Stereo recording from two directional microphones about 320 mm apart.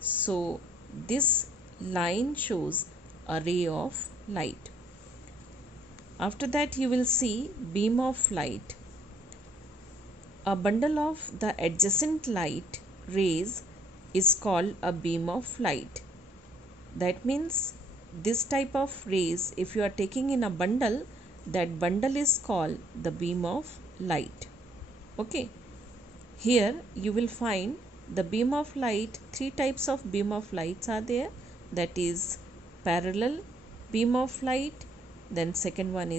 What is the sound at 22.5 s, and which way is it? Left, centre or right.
Speech, centre.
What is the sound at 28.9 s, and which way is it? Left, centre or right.
A woman's voice, centre.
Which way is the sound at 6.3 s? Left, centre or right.
Centre.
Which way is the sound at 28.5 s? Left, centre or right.
Centre.